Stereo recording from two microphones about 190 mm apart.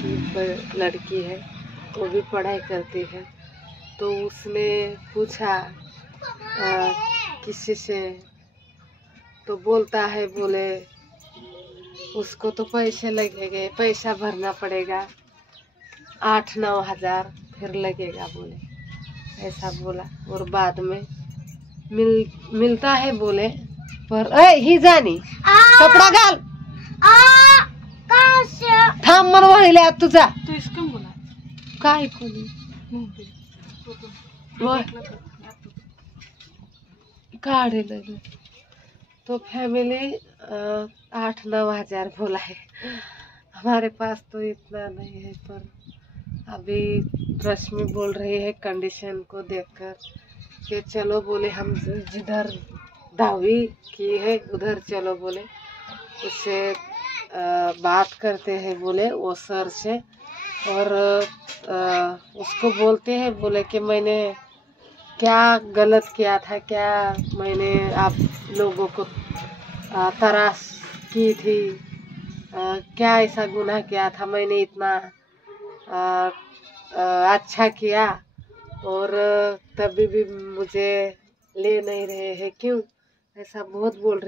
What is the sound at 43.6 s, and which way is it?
Speech, 10° right (ahead or behind).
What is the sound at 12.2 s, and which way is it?
Speech, 15° right (ahead or behind).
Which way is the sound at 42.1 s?
10° right (ahead or behind).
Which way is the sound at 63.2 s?
5° right (ahead or behind).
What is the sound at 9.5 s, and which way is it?
Speech, 10° right (ahead or behind).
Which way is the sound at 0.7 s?
10° right (ahead or behind).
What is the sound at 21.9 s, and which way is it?
Speech, centre (ahead or behind).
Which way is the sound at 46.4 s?
5° right (ahead or behind).